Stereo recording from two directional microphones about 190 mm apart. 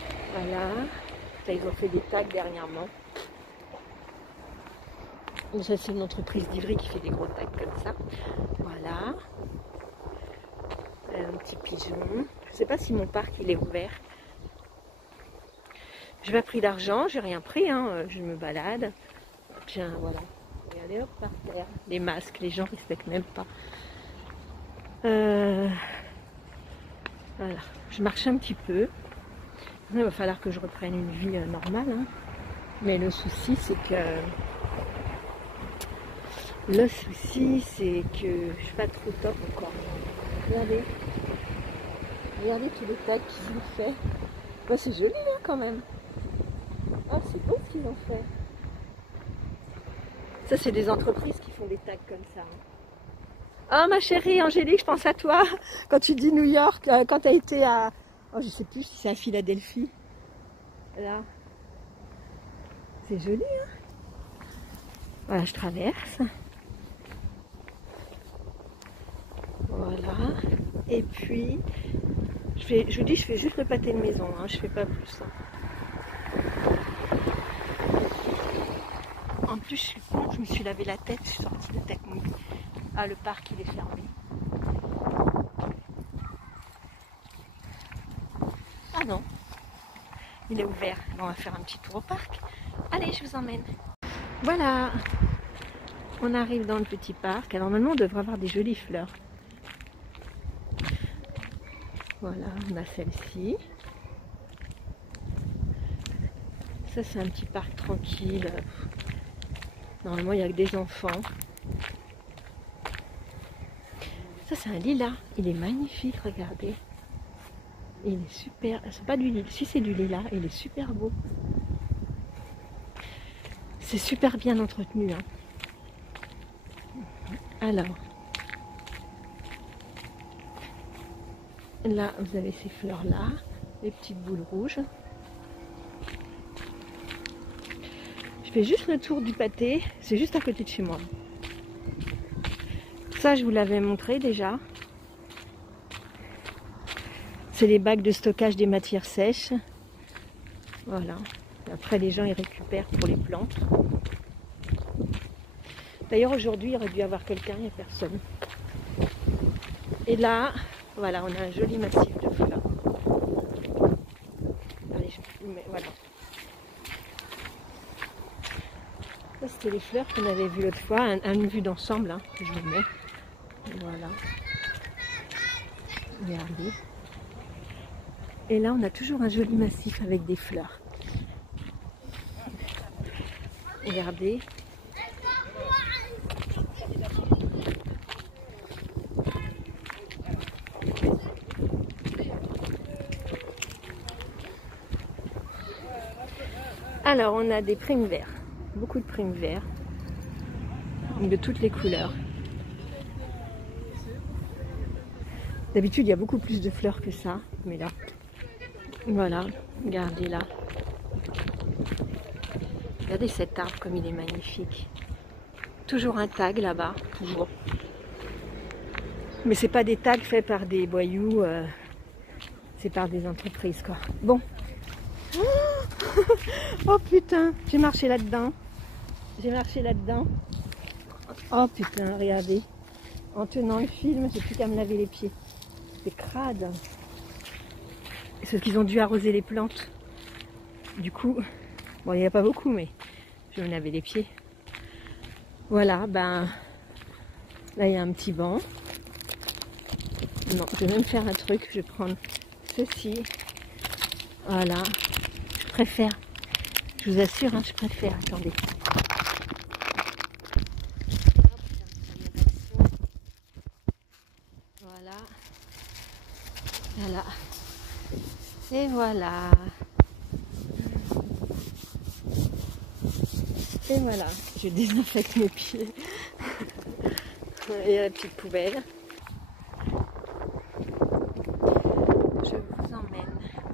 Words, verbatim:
Voilà, là ils ont fait des tags dernièrement. Donc ça c'est une entreprise d'Ivry qui fait des gros tags comme ça. Voilà. Un petit pigeon. Je ne sais pas si mon parc il est ouvert. Je n'ai pas pris d'argent, j'ai rien pris, hein. Je me balade. Tiens, voilà. Regardez hop par terre. Les masques, les gens ne respectent même pas. Euh... Voilà. Je marche un petit peu. Il va falloir que je reprenne une vie normale. Hein. Mais le souci c'est que... Le souci c'est que je suis pas trop top encore. Regardez. Regardez tous les tags qu'ils ont fait. Bah, c'est joli là quand même. Ah, c'est beau ce qu'ils ont fait. Ça c'est des entreprises qui font des tags comme ça. Ah, ma chérie Angélique, je pense à toi. Quand tu dis New York, euh, quand tu as été à... Oh, je sais plus si c'est à Philadelphie. Là. C'est joli, hein. Voilà, je traverse. Voilà. Et puis, je, fais, je vous dis, je fais juste le pâté de maison, hein, je fais pas plus. Hein. En plus, je suis con, je me suis lavé la tête, je suis sortie de Takumi. Ah, le parc, il est fermé. Ah non, il est ouvert. On va faire un petit tour au parc. Allez, je vous emmène. Voilà, on arrive dans le petit parc. Alors normalement, on devrait avoir des jolies fleurs. Voilà, on a celle-ci. Ça, c'est un petit parc tranquille. Normalement, il n'y a que des enfants. Ça, c'est un lilas. Il est magnifique, regardez. Il est super. C'est pas du lilas. Si, c'est du lilas. Il est super beau. C'est super bien entretenu. Hein. Alors. Là, vous avez ces fleurs-là. Les petites boules rouges. Je fais juste le tour du pâté. C'est juste à côté de chez moi. Ça, je vous l'avais montré déjà. C'est les bacs de stockage des matières sèches. Voilà. Après, les gens, ils récupèrent pour les plantes. D'ailleurs, aujourd'hui, il aurait dû y avoir quelqu'un, il n'y a personne. Et là, voilà, on a un joli massif de fleurs. Allez, je mets, voilà. Ça, c'était les fleurs qu'on avait vues l'autre fois, un, un vue d'ensemble, hein, que je vous mets. Voilà. Regardez. Et là, on a toujours un joli massif avec des fleurs. Regardez. Alors, on a des primes verts. Beaucoup de primes verts. De toutes les couleurs. D'habitude, il y a beaucoup plus de fleurs que ça. Mais là, voilà. Regardez là. Regardez cet arbre comme il est magnifique. Toujours un tag là-bas. Toujours. Mais c'est pas des tags faits par des voyous. Euh, c'est par des entreprises, quoi. Bon. Oh putain, j'ai marché là-dedans. J'ai marché là-dedans. Oh putain, regardez. En tenant le film, j'ai plus qu'à me laver les pieds. C'est crade. C'est parce qu'ils ont dû arroser les plantes. Du coup, bon, il n'y a pas beaucoup, mais je vais me laver les pieds. Voilà, ben là il y a un petit banc. Non, je vais même faire un truc. Je vais prendre ceci. Voilà. Je préfère. Je vous assure, hein, je préfère. Attendez. Voilà. Voilà. Et voilà. Et voilà. Je désinfecte mes pieds. Et la petite poubelle.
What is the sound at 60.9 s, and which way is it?
Speech, 40° right (ahead or behind).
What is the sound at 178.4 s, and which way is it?
Speech, 10° left (ahead or behind).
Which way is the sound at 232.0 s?
35° right (ahead or behind).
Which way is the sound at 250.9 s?
25° left (ahead or behind).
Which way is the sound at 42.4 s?
20° right (ahead or behind).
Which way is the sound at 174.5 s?
50° left (ahead or behind).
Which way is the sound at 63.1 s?
45° right (ahead or behind).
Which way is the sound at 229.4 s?
35° right (ahead or behind).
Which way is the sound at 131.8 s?
5° right (ahead or behind).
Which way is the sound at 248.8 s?
10° right (ahead or behind).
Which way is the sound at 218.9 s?
10° right (ahead or behind).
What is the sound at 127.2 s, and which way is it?
Biting, centre (ahead or behind).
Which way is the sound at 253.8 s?
25° left (ahead or behind).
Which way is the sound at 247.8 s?
15° left (ahead or behind).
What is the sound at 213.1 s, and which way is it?
Speech, centre (ahead or behind).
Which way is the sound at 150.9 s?
5° left (ahead or behind).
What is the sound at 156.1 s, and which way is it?
Speech, 5° left (ahead or behind).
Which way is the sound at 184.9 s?
60° left (ahead or behind).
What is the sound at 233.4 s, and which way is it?
Speech, 10° right (ahead or behind).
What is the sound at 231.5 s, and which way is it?
Speech, 20° right (ahead or behind).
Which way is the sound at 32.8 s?
20° left (ahead or behind).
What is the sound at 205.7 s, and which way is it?
Speech, 10° left (ahead or behind).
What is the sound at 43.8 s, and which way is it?
Speech, 25° right (ahead or behind).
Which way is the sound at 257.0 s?
5° left (ahead or behind).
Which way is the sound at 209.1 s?
5° left (ahead or behind).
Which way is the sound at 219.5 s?
Centre (ahead or behind).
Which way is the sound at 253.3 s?
45° left (ahead or behind).